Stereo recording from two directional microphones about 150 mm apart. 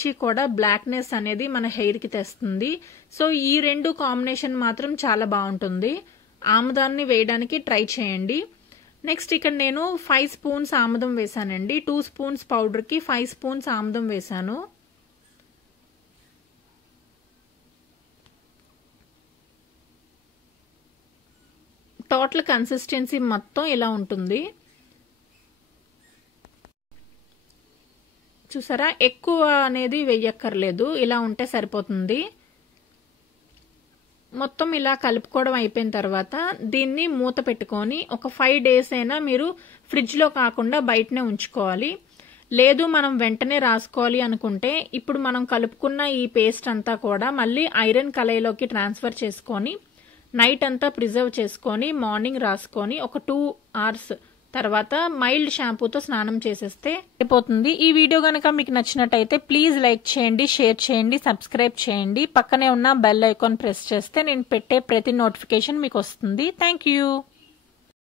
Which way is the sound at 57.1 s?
30° left (ahead or behind).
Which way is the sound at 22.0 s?
20° left (ahead or behind).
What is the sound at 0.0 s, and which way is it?
Speech, 20° left (ahead or behind).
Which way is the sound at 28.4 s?
15° left (ahead or behind).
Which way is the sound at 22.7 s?
20° left (ahead or behind).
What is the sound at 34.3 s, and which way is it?
Speech, 15° left (ahead or behind).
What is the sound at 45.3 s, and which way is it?
A woman's voice, 15° left (ahead or behind).